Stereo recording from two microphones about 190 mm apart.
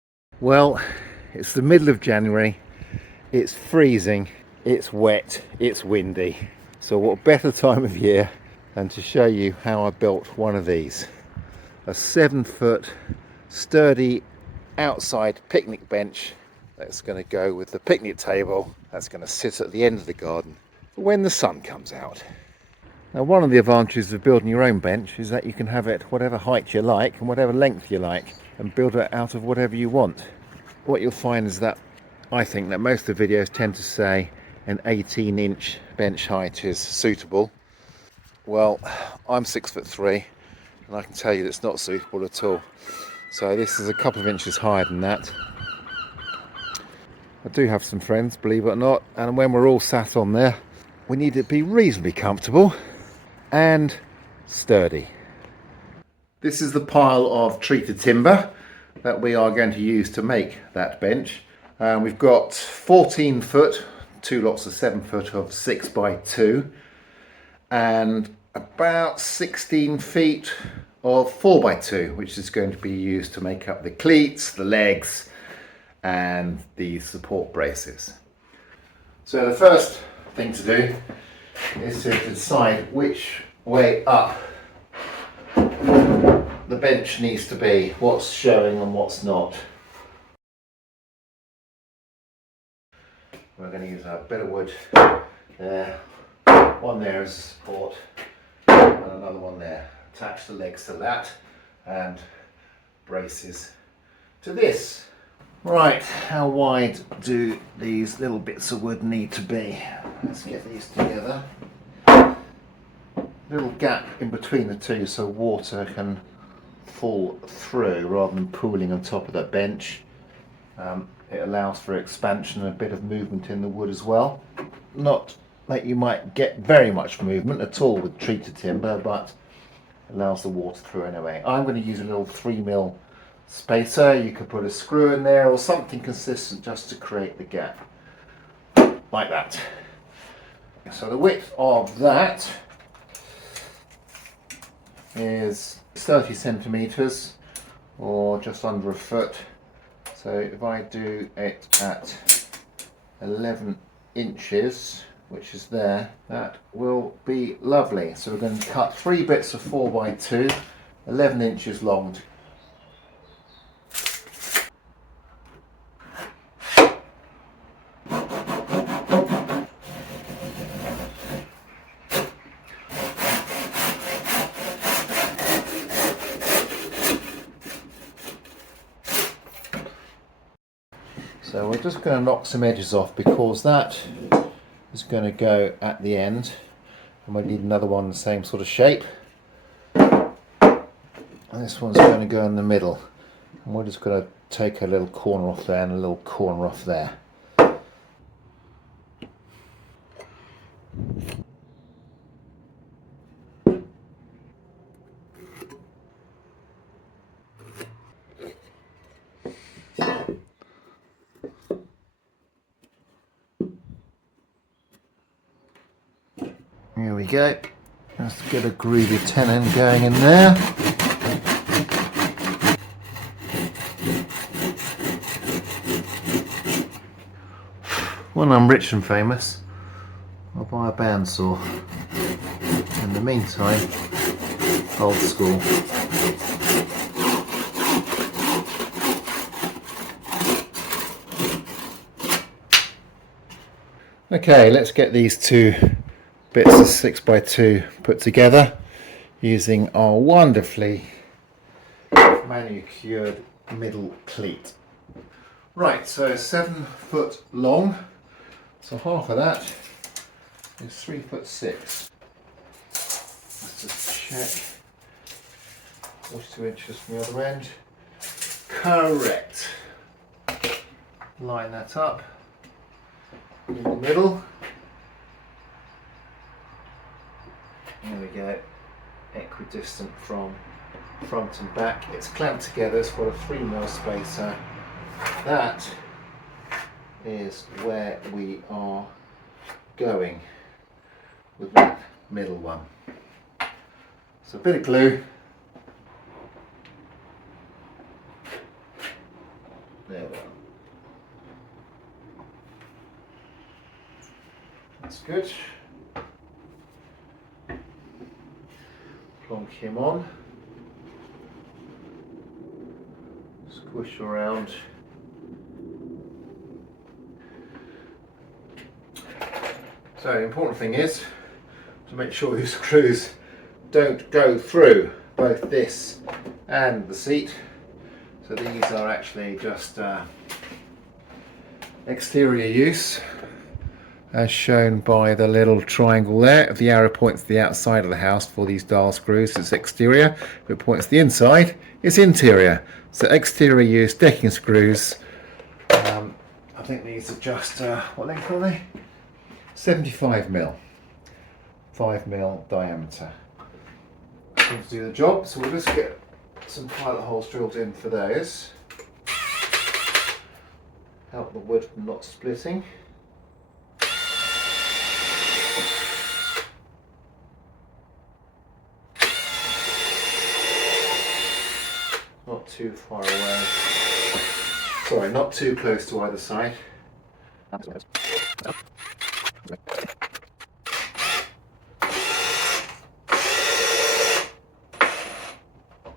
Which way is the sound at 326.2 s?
5° right (ahead or behind).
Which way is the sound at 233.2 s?
20° right (ahead or behind).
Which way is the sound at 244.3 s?
70° right (ahead or behind).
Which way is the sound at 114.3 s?
10° right (ahead or behind).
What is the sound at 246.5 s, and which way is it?
Speech, 60° right (ahead or behind).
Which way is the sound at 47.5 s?
10° right (ahead or behind).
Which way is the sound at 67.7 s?
5° left (ahead or behind).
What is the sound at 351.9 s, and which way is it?
Speech, 40° right (ahead or behind).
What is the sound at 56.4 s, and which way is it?
Speech, centre (ahead or behind).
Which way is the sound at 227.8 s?
5° right (ahead or behind).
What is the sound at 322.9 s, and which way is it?
Speech, centre (ahead or behind).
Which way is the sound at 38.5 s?
5° right (ahead or behind).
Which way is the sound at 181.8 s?
25° right (ahead or behind).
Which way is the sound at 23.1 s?
10° right (ahead or behind).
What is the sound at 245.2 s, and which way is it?
Speech, 40° right (ahead or behind).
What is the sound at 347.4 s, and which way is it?
Speech, 10° right (ahead or behind).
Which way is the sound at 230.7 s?
15° right (ahead or behind).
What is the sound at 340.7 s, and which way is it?
Speech, 65° right (ahead or behind).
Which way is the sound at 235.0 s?
15° right (ahead or behind).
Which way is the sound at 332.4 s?
50° right (ahead or behind).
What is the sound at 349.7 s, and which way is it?
Speech, 40° right (ahead or behind).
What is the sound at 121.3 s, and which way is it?
Speech, 10° right (ahead or behind).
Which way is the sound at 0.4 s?
10° right (ahead or behind).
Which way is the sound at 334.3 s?
45° right (ahead or behind).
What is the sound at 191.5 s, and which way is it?
Speech, 25° right (ahead or behind).